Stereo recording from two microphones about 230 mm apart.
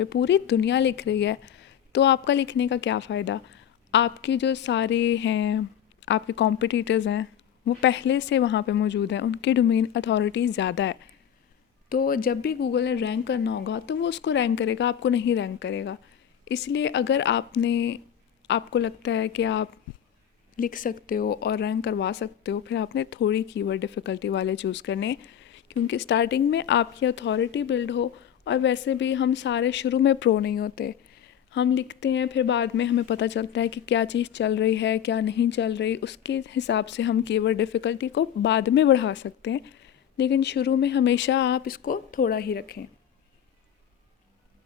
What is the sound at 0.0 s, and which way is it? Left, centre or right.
Speech, left.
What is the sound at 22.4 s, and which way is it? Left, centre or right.
Speech, left.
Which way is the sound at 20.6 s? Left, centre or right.
Left.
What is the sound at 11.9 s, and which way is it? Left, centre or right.
Speech, left.